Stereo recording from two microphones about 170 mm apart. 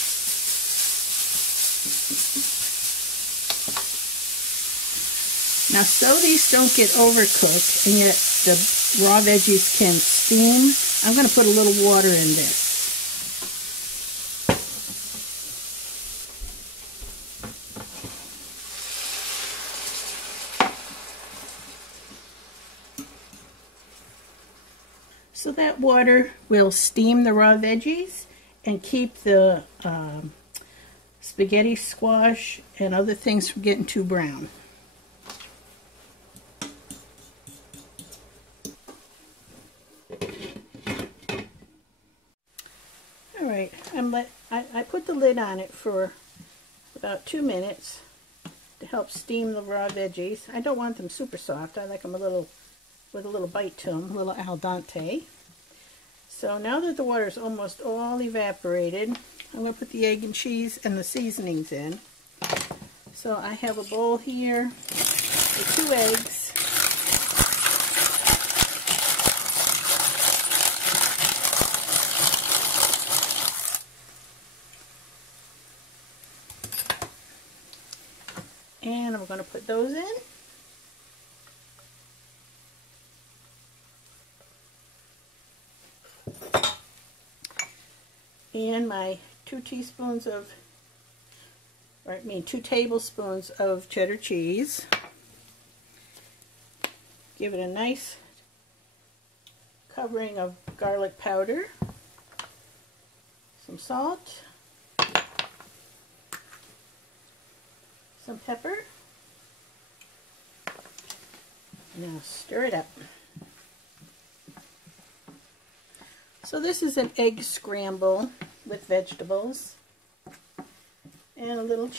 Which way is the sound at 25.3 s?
45° left (ahead or behind).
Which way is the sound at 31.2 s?
50° left (ahead or behind).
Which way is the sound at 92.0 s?
20° left (ahead or behind).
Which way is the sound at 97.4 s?
45° left (ahead or behind).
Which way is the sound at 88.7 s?
25° left (ahead or behind).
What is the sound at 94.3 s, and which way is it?
Speech, 70° left (ahead or behind).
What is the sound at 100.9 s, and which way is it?
Speech, 25° left (ahead or behind).